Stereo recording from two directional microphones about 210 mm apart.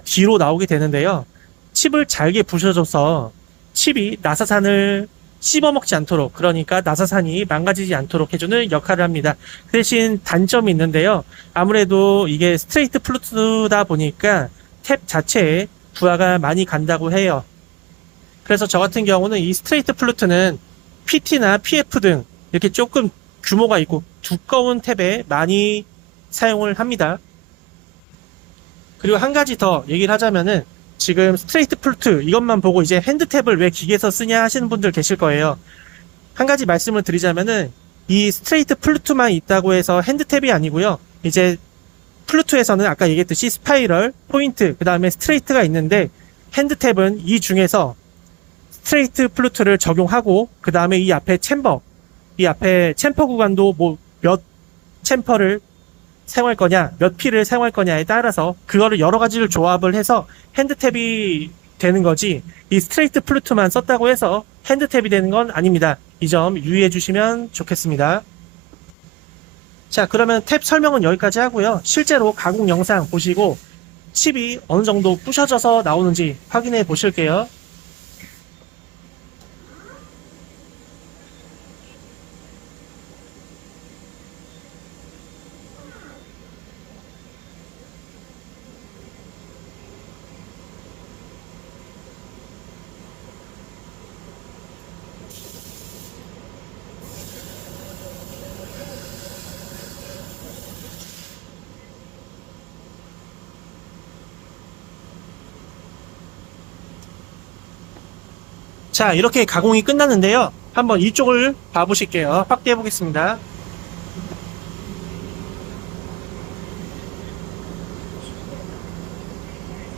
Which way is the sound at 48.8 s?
5° right (ahead or behind).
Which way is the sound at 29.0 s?
20° left (ahead or behind).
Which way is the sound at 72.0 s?
15° left (ahead or behind).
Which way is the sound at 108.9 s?
10° left (ahead or behind).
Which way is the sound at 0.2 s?
10° right (ahead or behind).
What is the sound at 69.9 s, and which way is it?
Speech, 15° left (ahead or behind).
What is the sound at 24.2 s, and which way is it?
Speech, centre (ahead or behind).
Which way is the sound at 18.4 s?
15° left (ahead or behind).